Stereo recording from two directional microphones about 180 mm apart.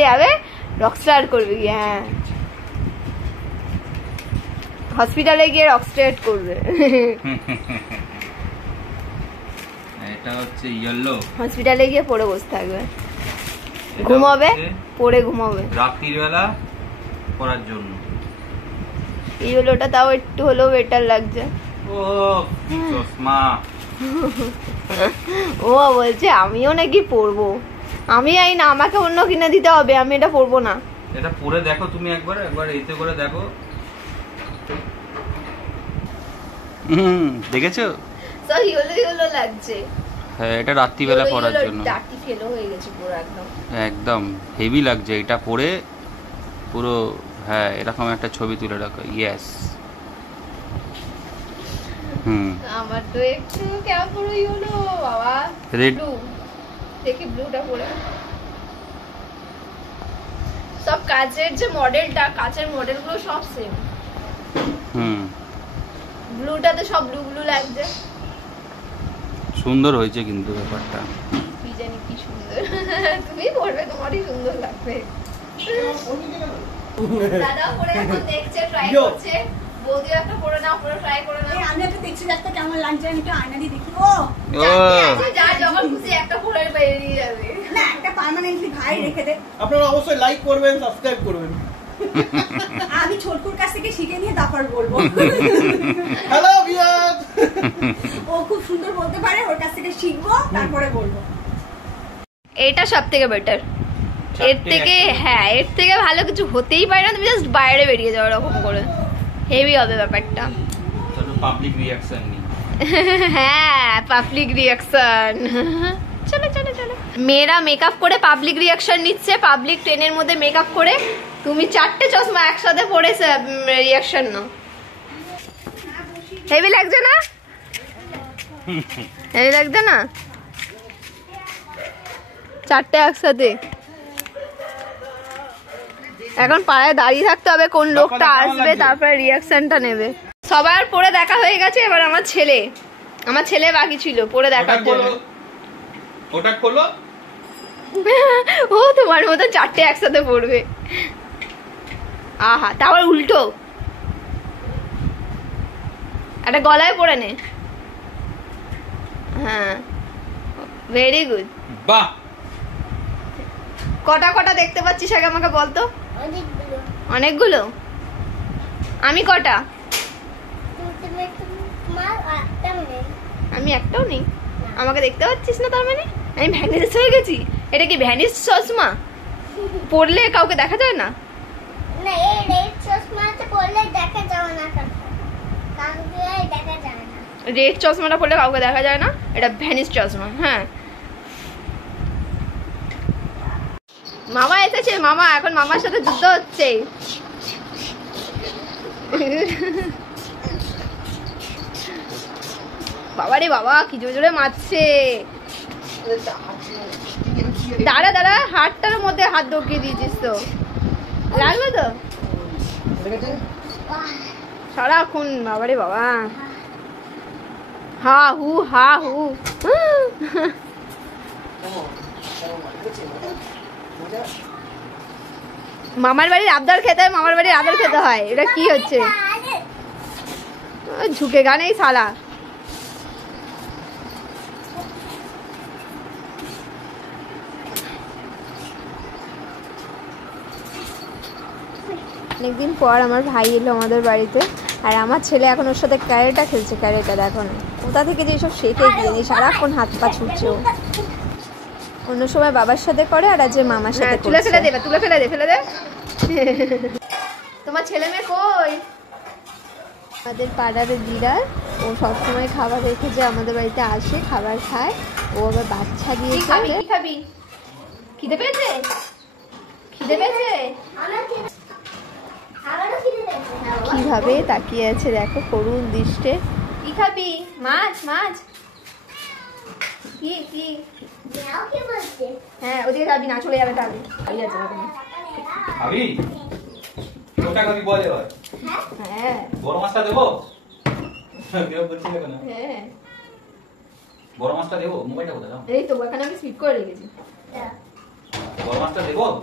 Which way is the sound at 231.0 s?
Centre (ahead or behind).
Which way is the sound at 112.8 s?
Centre (ahead or behind).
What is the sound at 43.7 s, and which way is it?
A woman's voice, centre (ahead or behind).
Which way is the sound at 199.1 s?
Centre (ahead or behind).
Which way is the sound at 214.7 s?
5° left (ahead or behind).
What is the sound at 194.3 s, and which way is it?
A woman's voice, centre (ahead or behind).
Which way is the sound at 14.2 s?
5° left (ahead or behind).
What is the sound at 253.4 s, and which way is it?
A woman's voice, 25° left (ahead or behind).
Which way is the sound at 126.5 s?
20° right (ahead or behind).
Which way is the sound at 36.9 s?
Centre (ahead or behind).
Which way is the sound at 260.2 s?
20° left (ahead or behind).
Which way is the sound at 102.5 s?
Centre (ahead or behind).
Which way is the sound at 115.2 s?
Centre (ahead or behind).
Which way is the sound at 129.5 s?
15° right (ahead or behind).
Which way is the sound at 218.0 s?
Centre (ahead or behind).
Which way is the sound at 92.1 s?
Centre (ahead or behind).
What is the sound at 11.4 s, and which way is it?
A woman's voice, 5° right (ahead or behind).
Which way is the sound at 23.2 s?
10° right (ahead or behind).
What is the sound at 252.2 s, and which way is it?
Speech, 25° left (ahead or behind).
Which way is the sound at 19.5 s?
5° left (ahead or behind).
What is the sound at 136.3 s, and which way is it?
A woman's voice, 5° right (ahead or behind).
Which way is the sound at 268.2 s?
10° left (ahead or behind).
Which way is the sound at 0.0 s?
5° right (ahead or behind).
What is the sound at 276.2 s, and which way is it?
Speech, 10° left (ahead or behind).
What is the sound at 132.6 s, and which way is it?
A woman's voice, 5° right (ahead or behind).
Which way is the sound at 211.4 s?
10° left (ahead or behind).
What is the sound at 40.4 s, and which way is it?
A woman's voice, centre (ahead or behind).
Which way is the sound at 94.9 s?
Centre (ahead or behind).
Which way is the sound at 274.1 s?
10° left (ahead or behind).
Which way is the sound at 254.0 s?
5° left (ahead or behind).